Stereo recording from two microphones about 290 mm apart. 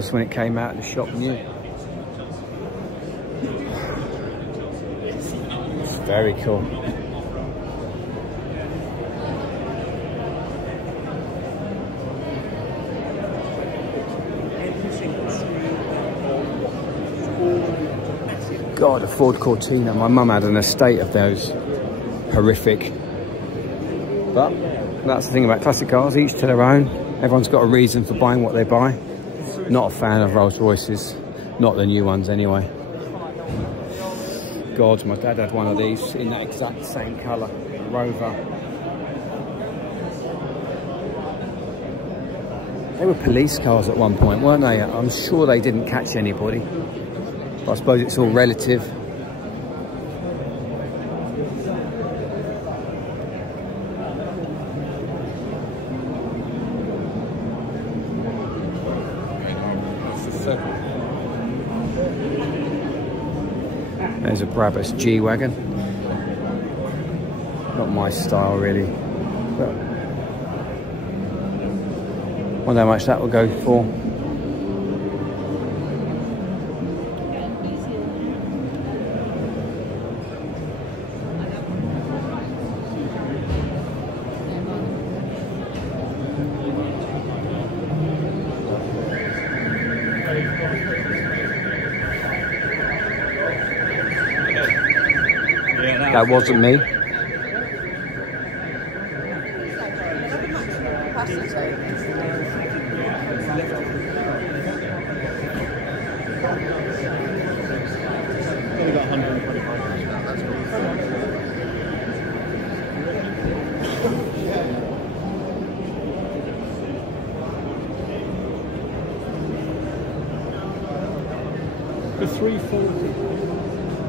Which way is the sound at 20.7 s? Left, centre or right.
Centre.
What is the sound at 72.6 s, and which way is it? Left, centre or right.
Speech, centre.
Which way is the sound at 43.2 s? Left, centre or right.
Centre.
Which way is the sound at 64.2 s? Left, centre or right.
Centre.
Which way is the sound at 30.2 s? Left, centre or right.
Centre.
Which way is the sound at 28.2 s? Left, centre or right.
Centre.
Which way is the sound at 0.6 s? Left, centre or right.
Centre.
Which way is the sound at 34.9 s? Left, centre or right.
Left.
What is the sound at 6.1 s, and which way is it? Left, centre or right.
Speech, centre.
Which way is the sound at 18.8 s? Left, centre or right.
Centre.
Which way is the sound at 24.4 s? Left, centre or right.
Centre.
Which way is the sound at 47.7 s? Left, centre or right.
Centre.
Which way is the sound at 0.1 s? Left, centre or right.
Centre.